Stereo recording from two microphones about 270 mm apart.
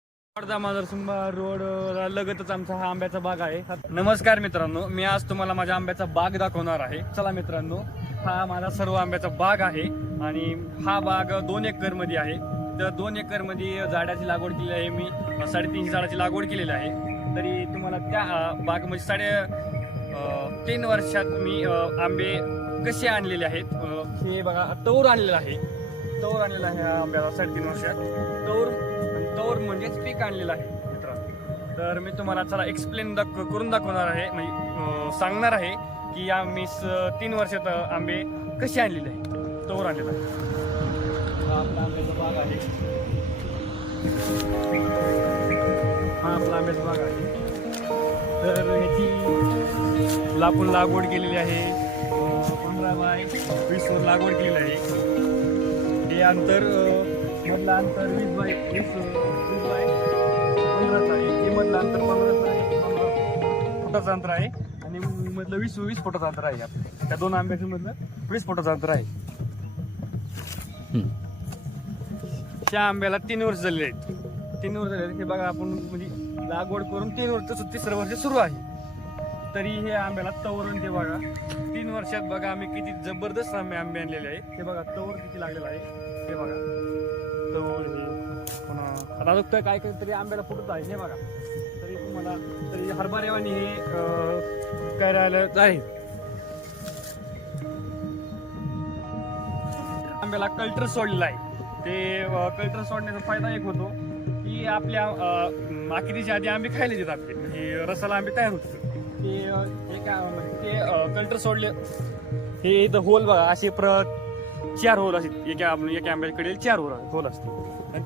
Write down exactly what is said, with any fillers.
Wardha माजरसुंबा road लगतच आमचा हा आंब्याचा बाग आहे। नमस्कार मित्रांनो, मी आज तुम्हाला माझ्या आंब्याचा बाग दाखवणार आहे। चला मित्रांनो, हा माझा सर्व आंब्याचा बाग आहे आणि हा बाग दोन एकर मध्ये आहे। तर दोन एकर मध्ये झाडाची लागवड केली आहे मी, साडेतीनशे झाडाची लागवड केलेली आहे। तरी तुम्हाला त्या बाग मध्ये साडे तीन वर्षात मी आंबे कसे आणलेले आहेत हे बघा। तौर आणलेला आहे, तौर आणलेला आहे हा आंब्याला साडेतीन वर्षात। तौर तौर म्हणजेच पीक आणलेलं आहे मित्रांनो। तर मी तुम्हाला चला एक्सप्लेन दाख करून दाखवणार आहे, म्हणजे सांगणार आहे की आम्ही तीन वर्षात आंबे कसे आणलेले आहे, तौर आणलेला आहे। हा आपला आंब्याचा बाग आहे, हा आपला आंब्याचा बाग आहे। तर ह्याची आपण लागवड केलेली आहे, पंधरा बाय वीस वर लागवड केलेली आहे। हे अंतर मधलं अंतर वीस बाय वीस वीस बाय पंधराचं आहे। हे मधलं अंतर पंधराचं आहे, पंधरा फुटाचं अंतर आहे आणि मधलं वीस वीस फुटाचं अंतर आहे। आपलं त्या दोन आंब्याचं मधलं वीस फुटाचं अंतर आहे। त्या आंब्याला तीन वर्ष झालेले आहेत, तीन वर्ष झाले हे बघा। आपण म्हणजे लागवड करून तीन वर्ष तिसरं वर्ष सुरू आहे, तरी हे आंब्याला तवरून ते बघा। तीन वर्षात बघा आम्ही किती जबरदस्त आंबे आंबे आणलेले आहेत। हे बघा तवर किती लागलेला आहे, हे बघा तवर हे पुन्हा आता दुखतं काय काय तरी आंब्याला फुटत आहे। हे बघा तरी तुम्हाला तरी हरभऱ्यावानी हे काय राहिलं आहे। आंब्याला कल्टर सोडलेला आहे। ते कल्टर सोडण्याचा फायदा एक होतो की आपल्या माकिरीच्या आधी आंबे खायला देतात आपले, म्हणजे रसाला आंबे तयार होतात। ते ते कल्टर सोडले हे इथं होल बघा, असे प्र चार होल असतात। एका एका आंब्याकडे चार होल होल असते।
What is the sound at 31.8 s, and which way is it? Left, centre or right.
Speech, centre.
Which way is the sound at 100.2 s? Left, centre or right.
Centre.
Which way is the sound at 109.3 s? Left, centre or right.
Centre.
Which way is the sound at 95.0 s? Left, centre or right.
Centre.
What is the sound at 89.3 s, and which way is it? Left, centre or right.
Speech, right.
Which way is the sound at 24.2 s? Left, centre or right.
Centre.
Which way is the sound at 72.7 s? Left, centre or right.
Centre.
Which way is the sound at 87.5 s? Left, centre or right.
Centre.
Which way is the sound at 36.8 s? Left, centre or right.
Centre.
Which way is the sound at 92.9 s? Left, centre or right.
Centre.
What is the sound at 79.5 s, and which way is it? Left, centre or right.
Speech, centre.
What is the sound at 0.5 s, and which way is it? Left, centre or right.
A man's voice, centre.